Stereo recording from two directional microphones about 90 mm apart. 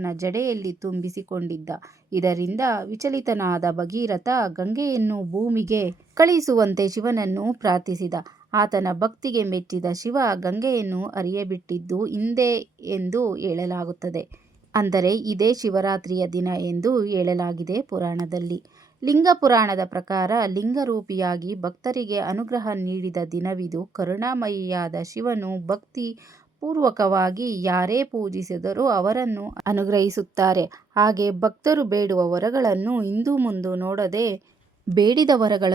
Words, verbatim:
ಜಡೆಯಲ್ಲಿ ತುಂಬಿಸಿಕೊಂಡಿದ್ದ. ಇದರಿಂದ ವಿಚಲಿತನಾದ ಭಗೀರಥ ಗಂಗೆಯನ್ನು ಭೂಮಿಗೆ ಕಳುಹಿಸುವಂತೆ ಶಿವನನ್ನು ಪ್ರಾರ್ಥಿಸಿದ. ಆತನ ಭಕ್ತಿಗೆ ಮೆಚ್ಚಿದ ಶಿವ ಗಂಗೆಯನ್ನು ಹರಿಯಬಿಟ್ಟಿದ್ದು ಇಂದೇ ಎಂದು ಹೇಳಲಾಗುತ್ತದೆ. ಅಂದರೆ ಇದೇ ಶಿವರಾತ್ರಿಯ ದಿನ ಎಂದು ಹೇಳಲಾಗಿದೆ ಪುರಾಣದಲ್ಲಿ. ಲಿಂಗ ಪುರಾಣದ ಪ್ರಕಾರ ಲಿಂಗರೂಪಿಯಾಗಿ ಭಕ್ತರಿಗೆ ಅನುಗ್ರಹ ನೀಡಿದ ದಿನವಿದು. ಕರುಣಾಮಯಿಯಾದ ಶಿವನು ಭಕ್ತಿ ಪೂರ್ವಕವಾಗಿ ಯಾರೇ ಪೂಜಿಸಿದರೂ ಅವರನ್ನು ಅನುಗ್ರಹಿಸುತ್ತಾರೆ. ಹಾಗೆ ಭಕ್ತರು ಬೇಡುವ ವರಗಳನ್ನು ಹಿಂದು ಮುಂದು ನೋಡದೆ ಬೇಡಿದ ವರಗಳನ್ನು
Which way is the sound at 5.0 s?
25° right (ahead or behind).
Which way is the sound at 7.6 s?
45° right (ahead or behind).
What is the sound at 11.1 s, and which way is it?
A woman's voice, 35° right (ahead or behind).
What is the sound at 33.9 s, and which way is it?
Speech, 35° right (ahead or behind).